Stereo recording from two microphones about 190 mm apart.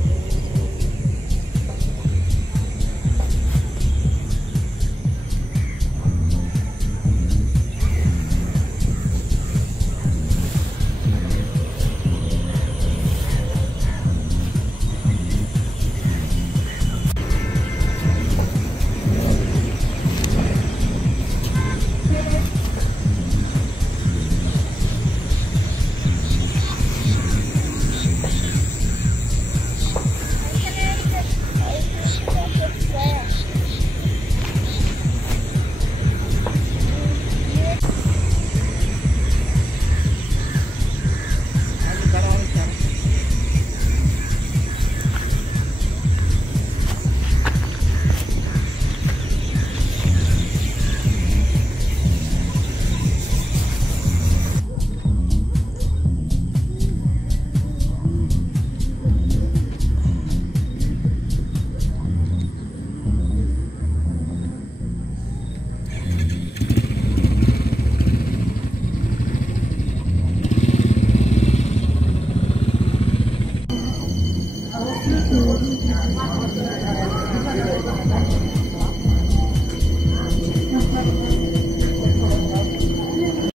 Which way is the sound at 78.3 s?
Centre (ahead or behind).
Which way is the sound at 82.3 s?
Centre (ahead or behind).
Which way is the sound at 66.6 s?
60° left (ahead or behind).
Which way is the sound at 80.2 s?
Centre (ahead or behind).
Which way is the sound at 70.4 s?
35° left (ahead or behind).